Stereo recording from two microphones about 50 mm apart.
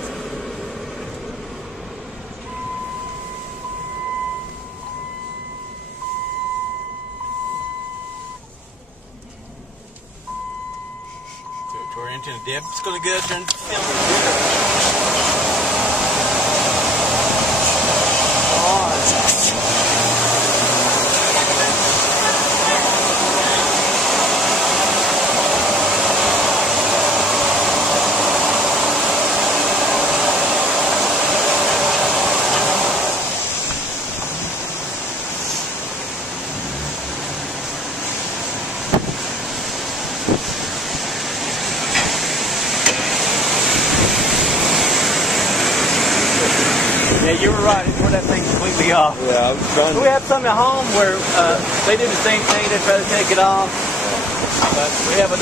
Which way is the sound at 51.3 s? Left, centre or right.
Centre.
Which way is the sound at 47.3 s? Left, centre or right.
Centre.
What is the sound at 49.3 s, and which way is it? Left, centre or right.
Speech, left.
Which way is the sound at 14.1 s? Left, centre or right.
Right.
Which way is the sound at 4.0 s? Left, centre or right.
Centre.